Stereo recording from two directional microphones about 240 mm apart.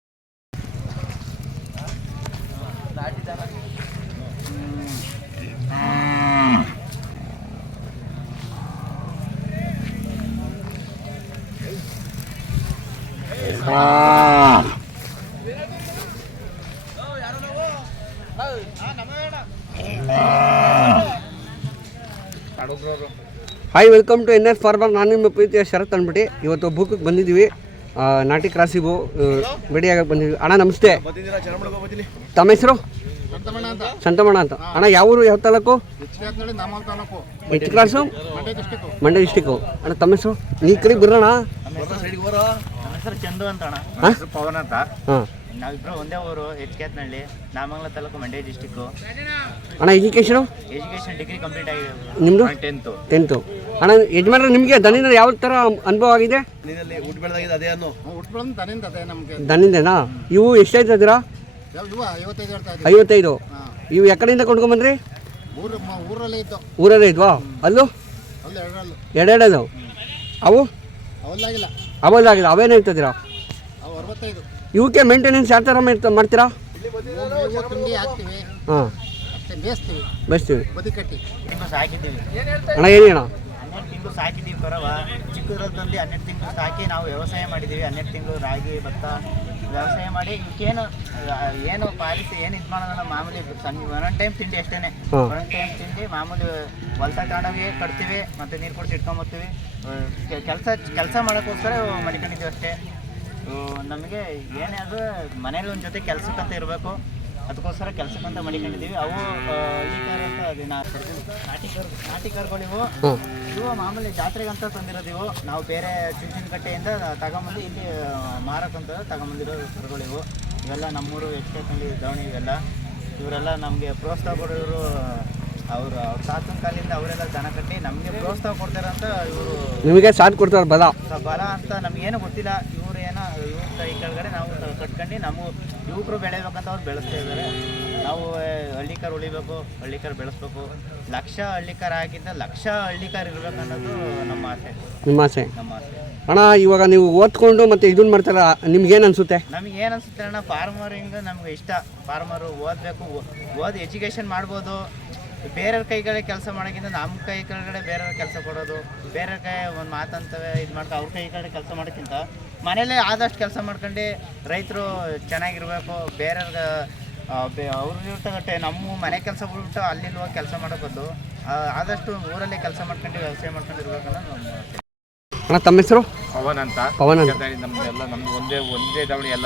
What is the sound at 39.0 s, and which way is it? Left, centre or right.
Speech, centre.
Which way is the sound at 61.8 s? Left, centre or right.
Centre.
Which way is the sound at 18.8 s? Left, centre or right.
Right.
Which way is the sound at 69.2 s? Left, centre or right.
Right.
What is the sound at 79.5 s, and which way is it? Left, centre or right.
Speech, centre.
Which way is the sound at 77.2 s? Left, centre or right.
Centre.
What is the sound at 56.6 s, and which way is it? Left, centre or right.
Speech, left.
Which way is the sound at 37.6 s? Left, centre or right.
Centre.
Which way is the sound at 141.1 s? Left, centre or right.
Centre.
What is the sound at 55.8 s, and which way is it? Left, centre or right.
A man's voice, centre.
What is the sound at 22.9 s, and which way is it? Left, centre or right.
Speech, left.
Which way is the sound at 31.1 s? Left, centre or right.
Right.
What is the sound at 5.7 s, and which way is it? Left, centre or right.
Cattle, left.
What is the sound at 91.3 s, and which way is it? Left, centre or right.
Speech, centre.